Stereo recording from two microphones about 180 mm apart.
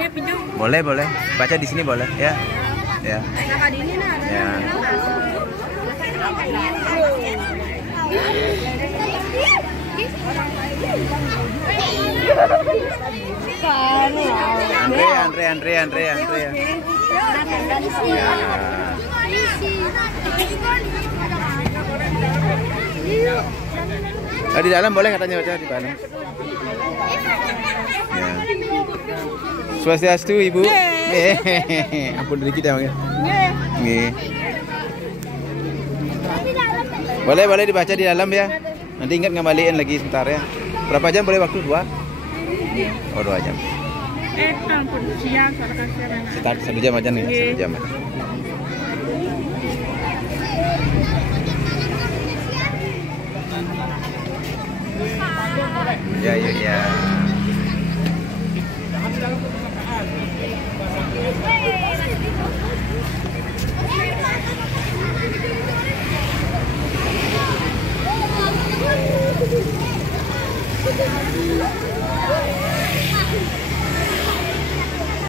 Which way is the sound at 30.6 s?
15° left (ahead or behind).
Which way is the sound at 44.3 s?
80° right.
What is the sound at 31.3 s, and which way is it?
Speech, 10° left (ahead or behind).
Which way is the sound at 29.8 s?
10° right (ahead or behind).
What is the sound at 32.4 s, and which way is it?
Speech, 20° left (ahead or behind).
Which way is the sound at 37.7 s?
Centre (ahead or behind).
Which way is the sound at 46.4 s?
35° right (ahead or behind).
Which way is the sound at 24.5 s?
5° right (ahead or behind).